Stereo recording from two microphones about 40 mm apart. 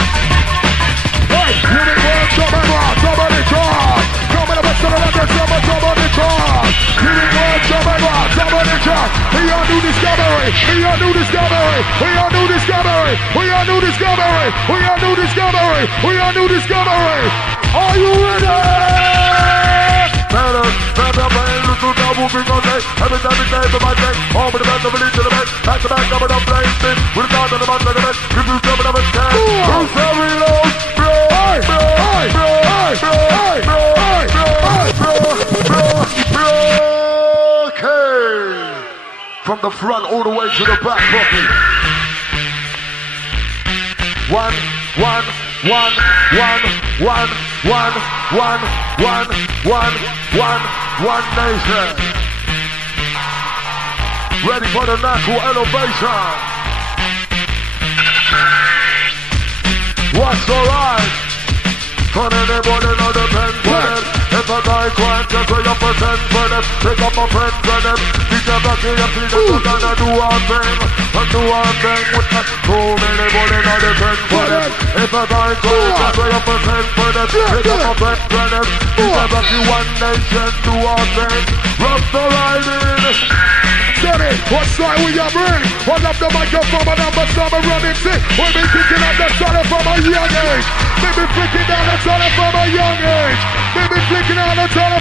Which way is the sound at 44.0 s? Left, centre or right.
Centre.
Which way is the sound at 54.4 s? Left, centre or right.
Left.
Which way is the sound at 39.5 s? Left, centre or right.
Left.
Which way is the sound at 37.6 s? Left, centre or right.
Left.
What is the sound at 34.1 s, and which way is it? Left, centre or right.
Chopping, left.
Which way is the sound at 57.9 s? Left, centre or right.
Left.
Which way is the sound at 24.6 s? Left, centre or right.
Left.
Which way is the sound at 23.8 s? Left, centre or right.
Left.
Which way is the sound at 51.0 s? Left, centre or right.
Centre.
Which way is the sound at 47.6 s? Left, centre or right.
Left.